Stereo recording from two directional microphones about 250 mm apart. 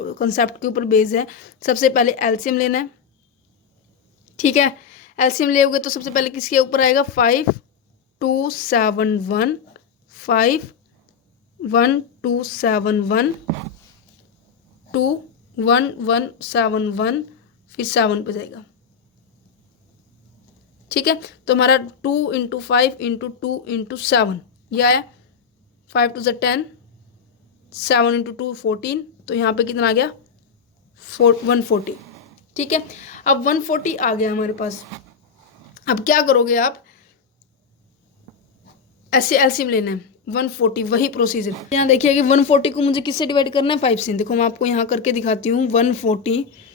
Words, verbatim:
Concept के ऊपर based है। सबसे पहले एलसीएम लेना है, ठीक है। एलसीएम लेोगे तो सबसे पहले किसके ऊपर आएगा, five to seven one, five one two seven one, to one one seven one, फिर सेवन पे जाएगा, ठीक है। तो हमारा two into five into two into seven यह आया, फाइव टू ज़ा ten, seven into two fourteen, तो यहाँ पे कितना आ गया, फोर वन फोर्टी, ठीक है। अब वन फोर्टी आ गया हमारे पास। अब क्या करोगे आप, ऐसे एलसीएम लेना है, वन फोर्टी, वही प्रोसीजर। यहाँ देखिए कि वन फोर्टी को मुझे किससे डिवाइड करना है, फाइव से। देखो मैं आपको यहाँ करके दिखाती हूँ, वन फोर्टी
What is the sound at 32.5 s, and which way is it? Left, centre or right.
Speech, left.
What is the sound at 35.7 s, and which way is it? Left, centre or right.
Speech, left.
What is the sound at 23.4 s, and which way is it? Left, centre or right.
Speech, left.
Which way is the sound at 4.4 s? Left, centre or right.
Left.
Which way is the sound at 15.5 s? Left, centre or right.
Left.